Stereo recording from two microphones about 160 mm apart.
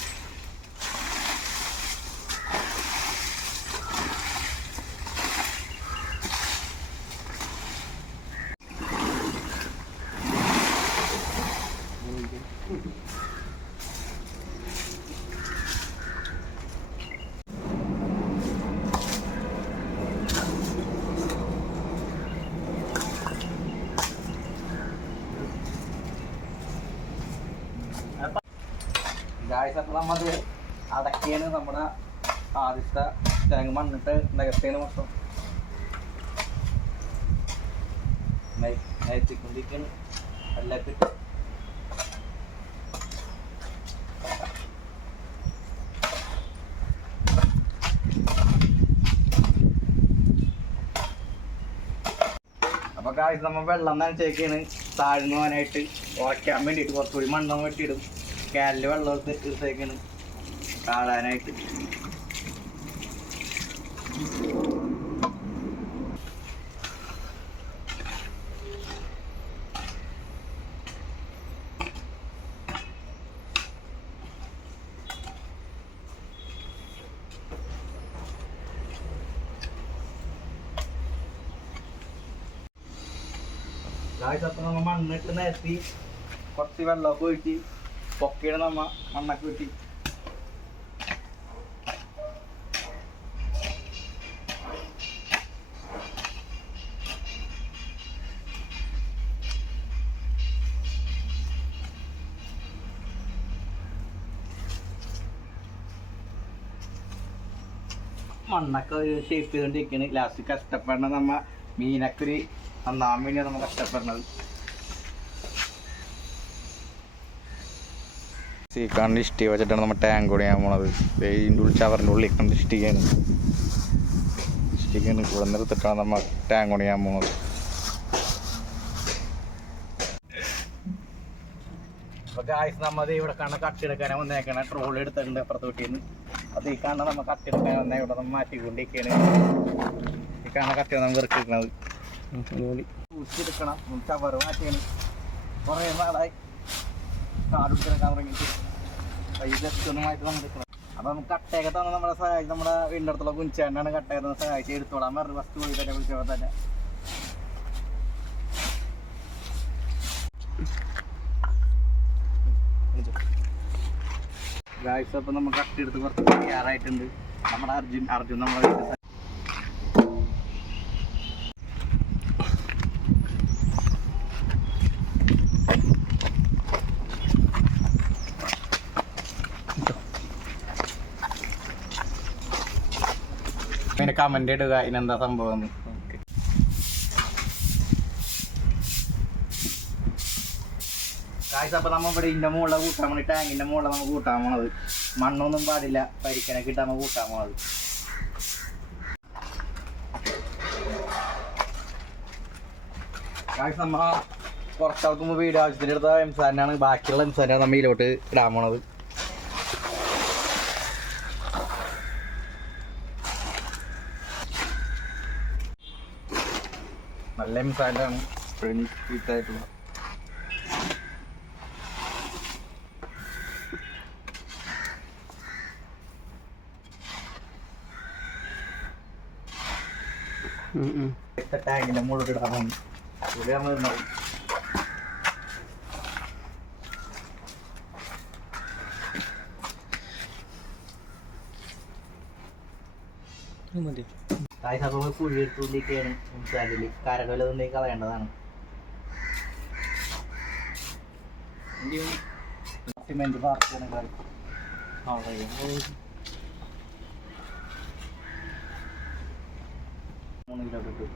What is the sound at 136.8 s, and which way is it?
Speech, 20° right (ahead or behind).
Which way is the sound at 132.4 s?
Centre (ahead or behind).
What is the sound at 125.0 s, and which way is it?
Speech, 5° right (ahead or behind).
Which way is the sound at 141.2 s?
10° left (ahead or behind).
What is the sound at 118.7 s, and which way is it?
Speech, 5° right (ahead or behind).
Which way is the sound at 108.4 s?
5° left (ahead or behind).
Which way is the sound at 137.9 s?
75° right (ahead or behind).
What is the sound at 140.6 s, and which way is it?
Speech, centre (ahead or behind).